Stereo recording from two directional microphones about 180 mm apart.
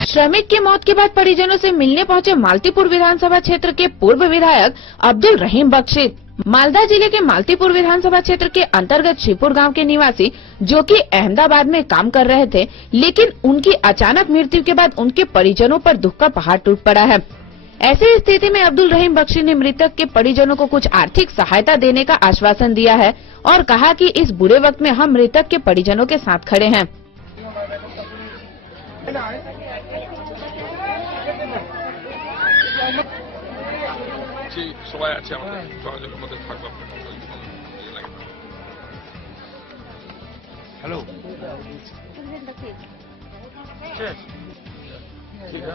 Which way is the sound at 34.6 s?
Centre (ahead or behind).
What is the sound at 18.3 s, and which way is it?
A woman's voice, 35° left (ahead or behind).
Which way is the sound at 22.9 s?
35° left (ahead or behind).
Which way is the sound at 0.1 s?
35° left (ahead or behind).